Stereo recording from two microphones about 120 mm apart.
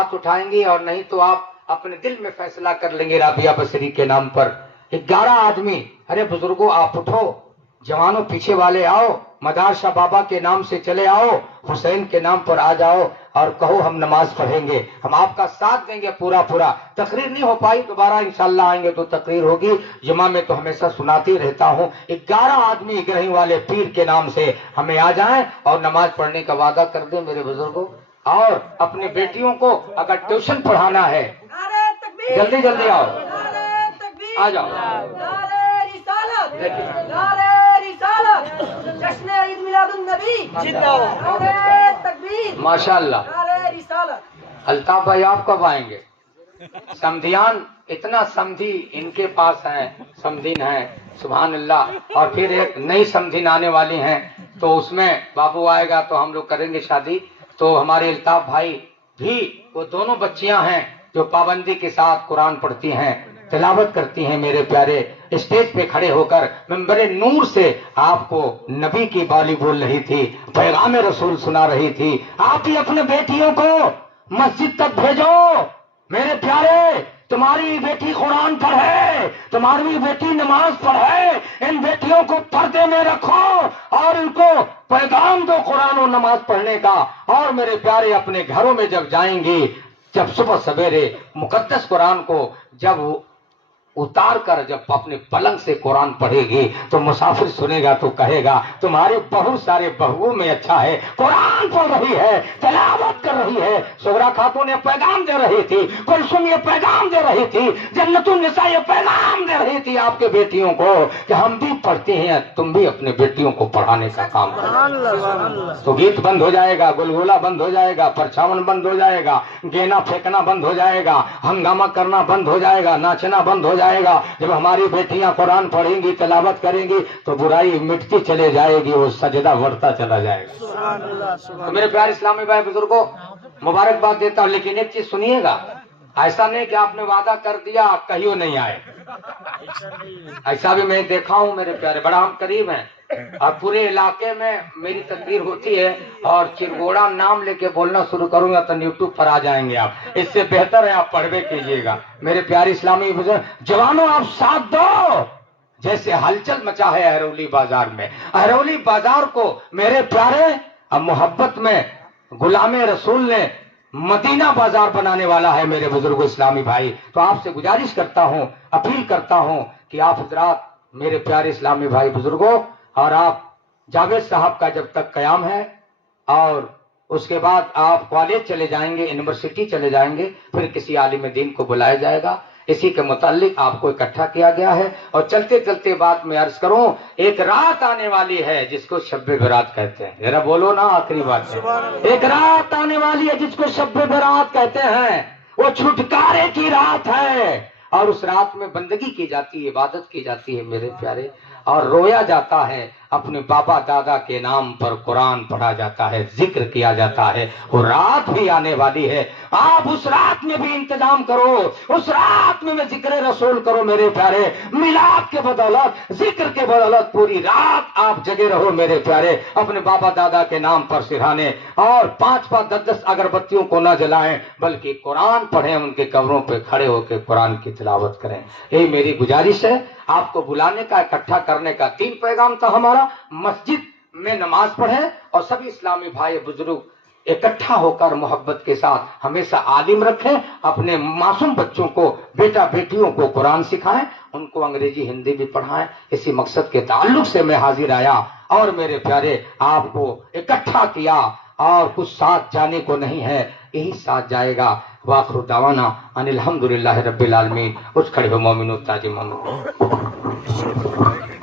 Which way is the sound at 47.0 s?
30° left (ahead or behind).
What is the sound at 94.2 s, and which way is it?
A man's voice, 35° left (ahead or behind).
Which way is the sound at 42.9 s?
35° left (ahead or behind).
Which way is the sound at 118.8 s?
35° left (ahead or behind).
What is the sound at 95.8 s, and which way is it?
A man's voice, 35° left (ahead or behind).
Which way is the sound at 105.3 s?
30° left (ahead or behind).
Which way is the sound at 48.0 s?
30° left (ahead or behind).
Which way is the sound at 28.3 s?
35° left (ahead or behind).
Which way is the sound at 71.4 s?
35° left (ahead or behind).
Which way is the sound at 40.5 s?
55° left (ahead or behind).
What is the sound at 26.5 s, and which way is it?
Speech, 35° left (ahead or behind).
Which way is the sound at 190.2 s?
40° left (ahead or behind).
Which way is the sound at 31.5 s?
20° left (ahead or behind).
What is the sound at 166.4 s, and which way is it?
Speech, 35° left (ahead or behind).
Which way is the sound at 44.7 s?
35° left (ahead or behind).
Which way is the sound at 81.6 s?
30° left (ahead or behind).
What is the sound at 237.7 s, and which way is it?
Speech, 40° left (ahead or behind).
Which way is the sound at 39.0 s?
20° left (ahead or behind).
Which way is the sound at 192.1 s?
35° left (ahead or behind).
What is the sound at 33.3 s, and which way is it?
Chatter, 20° left (ahead or behind).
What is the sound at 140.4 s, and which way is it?
Speech, 35° left (ahead or behind).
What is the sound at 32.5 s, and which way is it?
Speech, 30° left (ahead or behind).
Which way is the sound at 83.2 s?
35° left (ahead or behind).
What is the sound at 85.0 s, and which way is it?
A man's voice, 30° left (ahead or behind).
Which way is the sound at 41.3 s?
25° left (ahead or behind).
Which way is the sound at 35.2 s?
25° left (ahead or behind).